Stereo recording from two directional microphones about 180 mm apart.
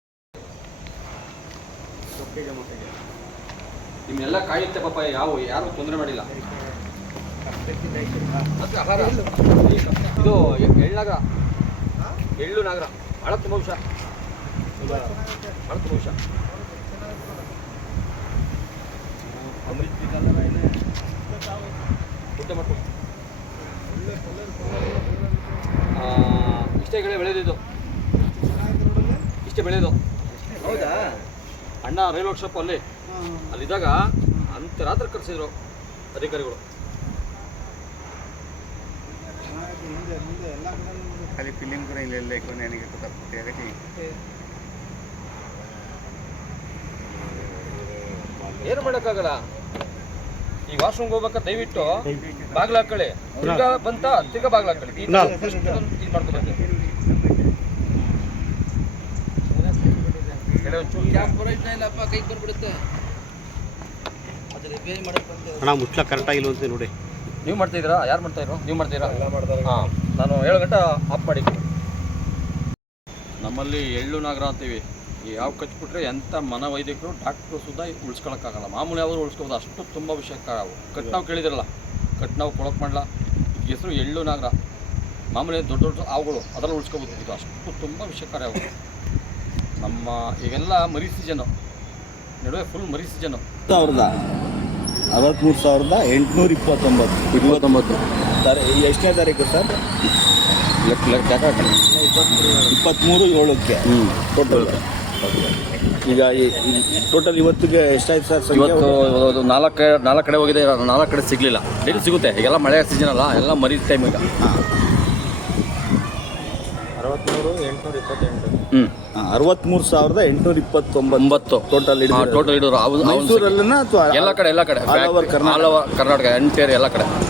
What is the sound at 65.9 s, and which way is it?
Speech, 5° left (ahead or behind).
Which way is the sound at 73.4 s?
Centre (ahead or behind).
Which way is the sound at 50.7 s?
Centre (ahead or behind).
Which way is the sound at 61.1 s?
70° left (ahead or behind).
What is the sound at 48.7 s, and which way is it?
Speech, centre (ahead or behind).